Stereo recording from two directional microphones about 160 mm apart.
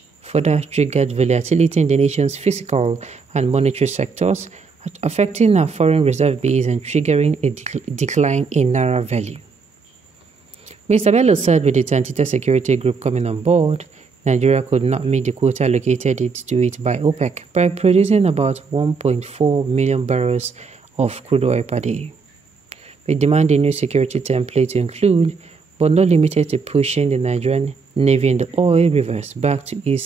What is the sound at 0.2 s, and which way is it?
Speech, 40° right (ahead or behind).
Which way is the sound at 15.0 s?
45° right (ahead or behind).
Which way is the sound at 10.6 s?
45° right (ahead or behind).